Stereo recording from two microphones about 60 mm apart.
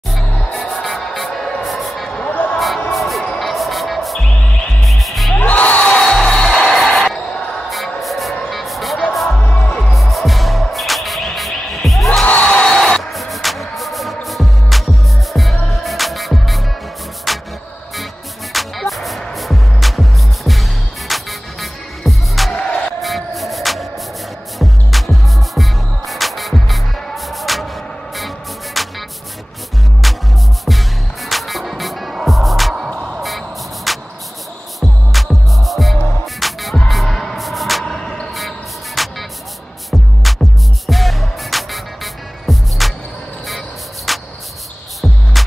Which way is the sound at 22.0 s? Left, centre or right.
Centre.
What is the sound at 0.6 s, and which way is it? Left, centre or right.
Music, centre.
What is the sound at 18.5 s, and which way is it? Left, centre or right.
Music, centre.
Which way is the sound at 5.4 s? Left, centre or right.
Left.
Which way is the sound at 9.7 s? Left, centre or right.
Centre.